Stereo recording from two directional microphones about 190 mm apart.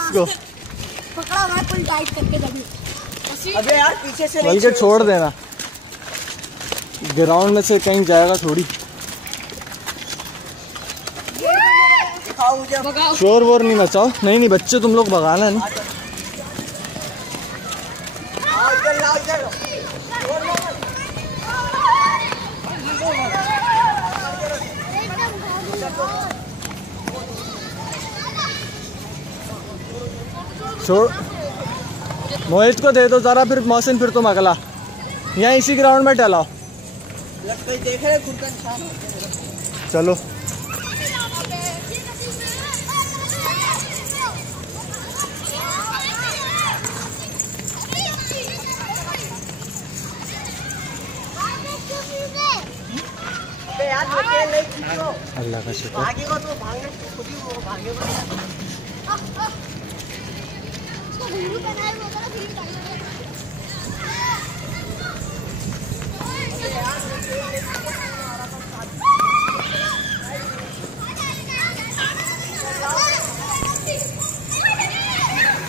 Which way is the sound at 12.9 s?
45° left (ahead or behind).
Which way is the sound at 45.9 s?
30° left (ahead or behind).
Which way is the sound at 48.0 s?
50° left (ahead or behind).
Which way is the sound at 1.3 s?
15° right (ahead or behind).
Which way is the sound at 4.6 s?
15° left (ahead or behind).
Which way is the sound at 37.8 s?
30° right (ahead or behind).